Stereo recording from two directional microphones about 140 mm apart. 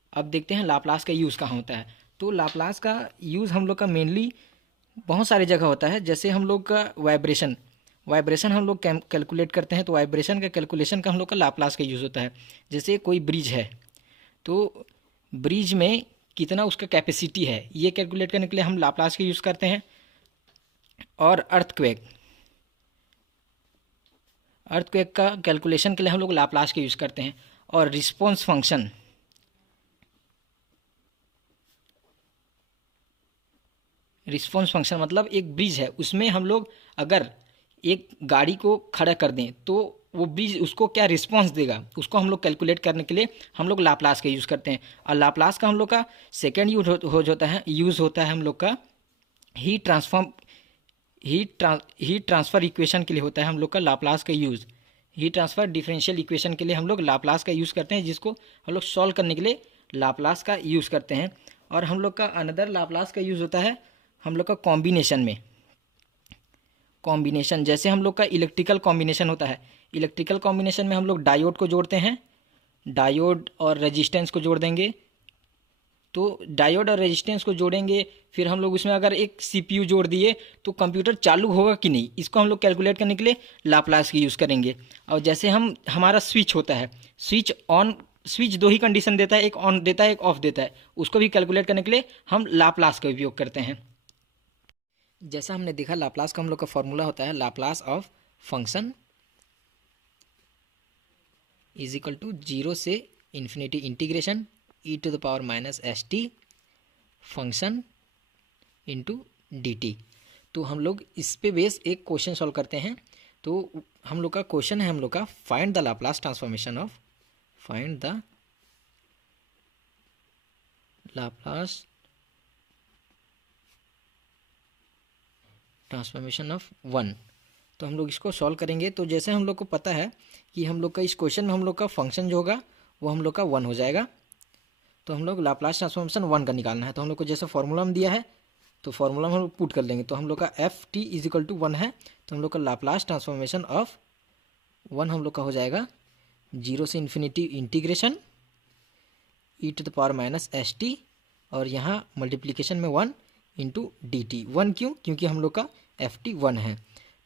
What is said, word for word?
अब देखते हैं लाप्लास का यूज़ कहाँ होता है। तो लाप्लास का यूज़ हम लोग का मेनली बहुत सारी जगह होता है। जैसे हम लोग का वाइब्रेशन वाइब्रेशन हम लोग कैलकुलेट करते हैं, तो वाइब्रेशन का कैलकुलेशन का हम लोग का लाप्लास का यूज़ होता है। जैसे कोई ब्रिज है तो ब्रिज में कितना उसका कैपेसिटी है ये कैलकुलेट करने के लिए हम लाप्लास का यूज़ करते हैं। और अर्थक्वेक अर्थक्वेक का कैलकुलेशन के लिए हम लोग लाप्लास का यूज़ करते हैं। और रिस्पॉन्स फंक्शन रिस्पॉन्स फंक्शन मतलब एक ब्रिज है, उसमें हम लोग अगर एक गाड़ी को खड़ा कर दें तो वो ब्रिज उसको क्या रिस्पॉन्स देगा, उसको हम लोग कैलकुलेट करने के लिए हम लोग लाप्लास का यूज़ करते हैं। और लाप्लास का हम लोग का सेकेंड यूज हो होता है यूज़ होता है हम लोग का heat transform heat trans heat transfer equation के लिए होता है हम लोग का लाप्लास का use. Heat transfer differential equation के लिए हम लोग लाप्लास का यूज़ करते हैं, जिसको हम लोग सॉल्व करने के लिए लाप्लास का यूज़ करते हैं। और हम लोग का अनदर लाप्लास का यूज़ होता है हम लोग का कॉम्बिनेशन में कॉम्बिनेशन जैसे हम लोग का इलेक्ट्रिकल कॉम्बिनेशन होता है। इलेक्ट्रिकल कॉम्बिनेशन में हम लोग डायोड को जोड़ते हैं, डायोड और रेजिस्टेंस को जोड़ देंगे। तो डायोड और रेजिस्टेंस को जोड़ेंगे, फिर हम लोग उसमें अगर एक सीपीयू जोड़ दिए तो कंप्यूटर चालू होगा कि नहीं, इसको हम लोग कैलकुलेट करने के लिए लाप्लास की यूज़ करेंगे। और जैसे हम हमारा स्विच होता है, स्विच ऑन स्विच दो ही कंडीशन देता है, एक ऑन देता है एक ऑफ देता है, उसको भी कैलकुलेट करने के लिए हम लाप्लास का उपयोग करते हैं। जैसा हमने देखा लाप्लास का हम लोग का फॉर्मूला होता है Laplace of function is equal to zero से infinity integration E to the power minus S T function into D T. तो हम लोग इस पे बेस एक क्वेश्चन सॉल्व करते हैं। तो हम लोग का क्वेश्चन है हम लोग का find the Laplace transformation of find the Laplace transformation of one. तो हम लोग इसको सॉल्व करेंगे। तो जैसे हम लोग को पता है कि हम लोग का इस क्वेश्चन में हम लोग का फंक्शन जो होगा वो हम लोग का वन हो जाएगा। तो हम लोग लाप्लास ट्रांसफॉर्मेशन वन का निकालना है। तो हम लोग को जैसे फॉर्मूला में दिया है तो फॉर्मूला में हम लोग पुट कर लेंगे। तो हम लोग का F T is equal to one है, तो हम लोग का लाप्लास ट्रांसफॉर्मेशन ऑफ वन हम लोग का हो जाएगा जीरो से infinity integration E to the power minus S T और यहाँ मल्टीप्लीकेशन में one into D T. One क्यों? क्योंकि हम लोग का एफ टी वन है।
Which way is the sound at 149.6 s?
40° right (ahead or behind).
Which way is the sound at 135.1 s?
50° right (ahead or behind).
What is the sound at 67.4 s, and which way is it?
Speech, 60° right (ahead or behind).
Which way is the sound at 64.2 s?
65° right (ahead or behind).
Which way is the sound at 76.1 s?
55° right (ahead or behind).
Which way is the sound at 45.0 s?
60° right (ahead or behind).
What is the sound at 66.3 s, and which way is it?
Chewing, 60° right (ahead or behind).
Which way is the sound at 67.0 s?
55° right (ahead or behind).